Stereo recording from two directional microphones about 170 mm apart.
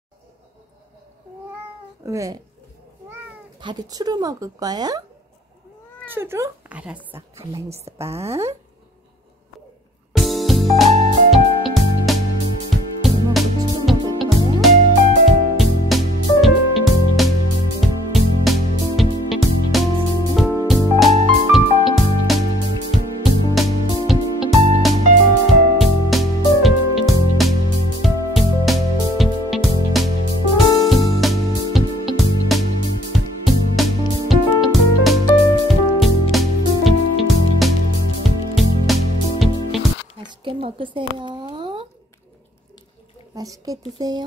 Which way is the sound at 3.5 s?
25° right (ahead or behind).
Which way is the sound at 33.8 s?
Centre (ahead or behind).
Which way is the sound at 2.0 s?
20° right (ahead or behind).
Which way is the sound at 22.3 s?
Centre (ahead or behind).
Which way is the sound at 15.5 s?
Centre (ahead or behind).